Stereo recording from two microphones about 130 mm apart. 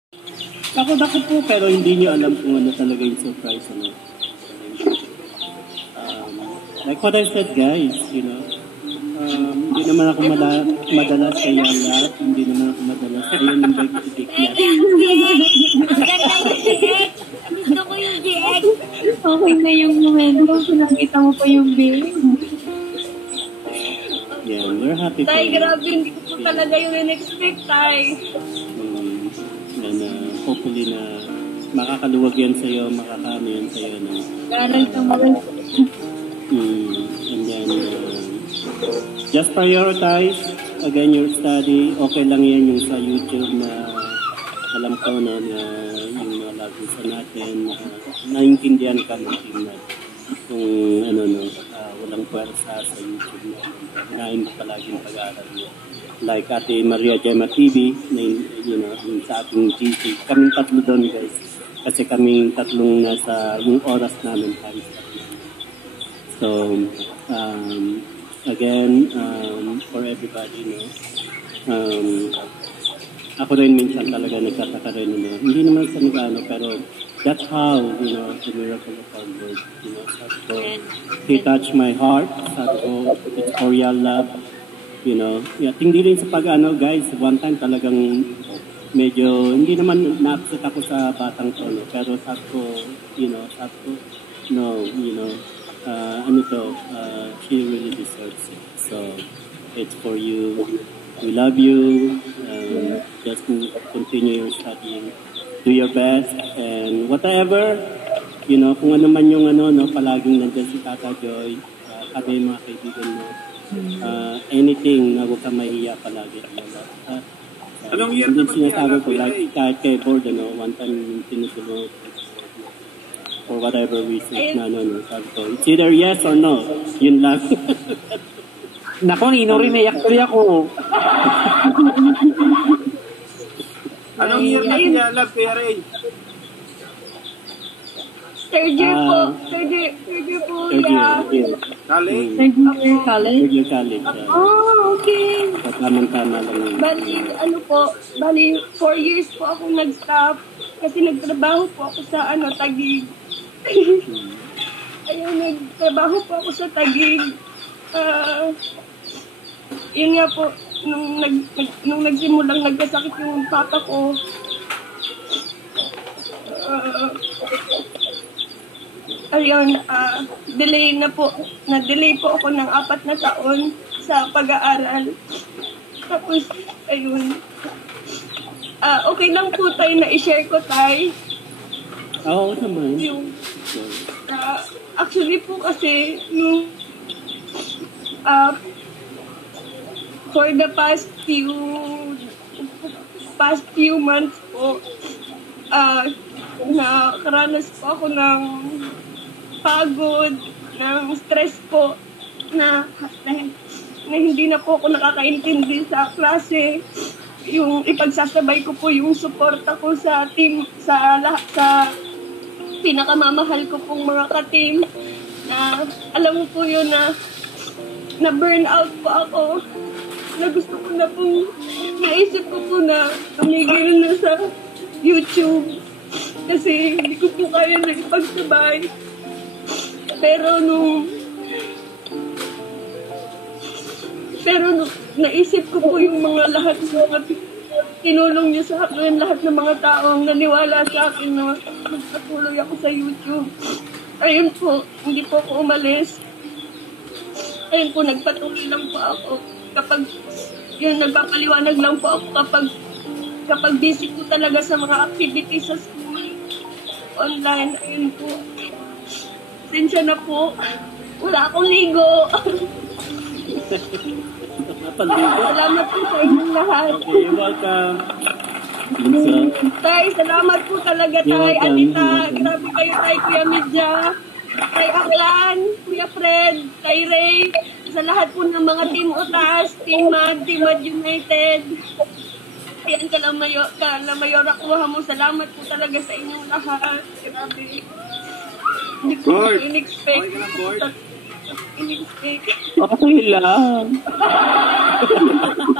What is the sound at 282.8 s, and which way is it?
Speech, 50° right (ahead or behind).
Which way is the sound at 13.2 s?
55° right (ahead or behind).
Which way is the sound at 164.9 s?
50° right (ahead or behind).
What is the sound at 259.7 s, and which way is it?
Speech, 50° right (ahead or behind).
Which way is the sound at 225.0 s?
55° right (ahead or behind).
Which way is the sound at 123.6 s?
50° right (ahead or behind).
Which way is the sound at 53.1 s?
50° right (ahead or behind).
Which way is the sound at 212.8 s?
50° right (ahead or behind).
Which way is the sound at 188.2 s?
45° right (ahead or behind).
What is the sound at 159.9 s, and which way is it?
A woman's voice, 50° right (ahead or behind).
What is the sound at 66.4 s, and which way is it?
Speech, 50° right (ahead or behind).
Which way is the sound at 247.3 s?
55° right (ahead or behind).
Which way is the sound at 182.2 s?
50° right (ahead or behind).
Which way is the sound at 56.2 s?
45° right (ahead or behind).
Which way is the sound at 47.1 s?
50° right (ahead or behind).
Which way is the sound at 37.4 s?
50° right (ahead or behind).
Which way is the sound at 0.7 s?
50° right (ahead or behind).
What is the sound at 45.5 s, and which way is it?
Music, 50° right (ahead or behind).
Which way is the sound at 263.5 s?
50° right (ahead or behind).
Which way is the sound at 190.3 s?
50° right (ahead or behind).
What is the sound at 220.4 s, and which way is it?
Speech, 50° right (ahead or behind).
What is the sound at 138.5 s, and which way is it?
A woman's voice, 50° right (ahead or behind).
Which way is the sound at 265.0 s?
50° right (ahead or behind).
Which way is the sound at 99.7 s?
50° right (ahead or behind).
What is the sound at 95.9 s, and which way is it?
Speech, 40° right (ahead or behind).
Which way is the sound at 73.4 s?
50° right (ahead or behind).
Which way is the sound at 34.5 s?
50° right (ahead or behind).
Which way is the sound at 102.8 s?
50° right (ahead or behind).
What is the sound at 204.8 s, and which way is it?
Speech, 50° right (ahead or behind).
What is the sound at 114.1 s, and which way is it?
Speech, 45° right (ahead or behind).